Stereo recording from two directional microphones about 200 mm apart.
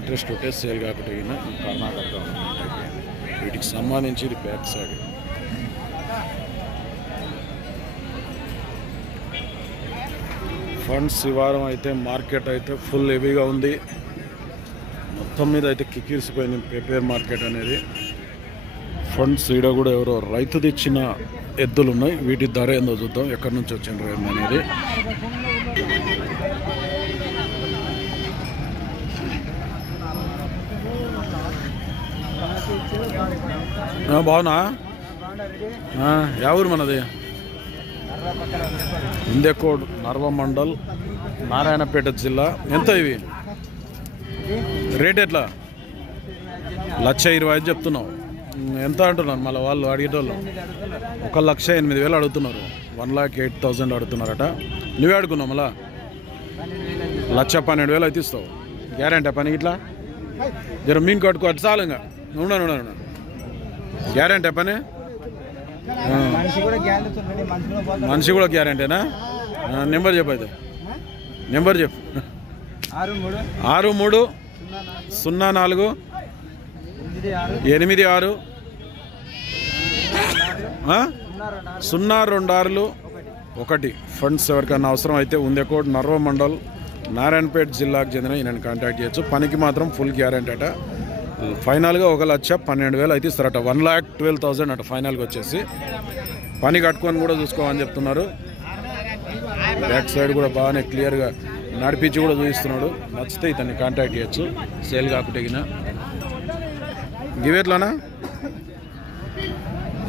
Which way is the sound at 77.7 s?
15° left (ahead or behind).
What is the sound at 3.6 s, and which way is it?
Speech, centre (ahead or behind).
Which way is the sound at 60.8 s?
15° left (ahead or behind).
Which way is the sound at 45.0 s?
10° left (ahead or behind).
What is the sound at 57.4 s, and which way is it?
A man's voice, 15° left (ahead or behind).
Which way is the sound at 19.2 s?
15° left (ahead or behind).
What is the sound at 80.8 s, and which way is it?
Speech, 15° left (ahead or behind).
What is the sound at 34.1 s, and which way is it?
Speech, 30° left (ahead or behind).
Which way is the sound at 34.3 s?
5° left (ahead or behind).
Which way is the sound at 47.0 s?
15° left (ahead or behind).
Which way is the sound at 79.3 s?
50° right (ahead or behind).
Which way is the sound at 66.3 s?
45° left (ahead or behind).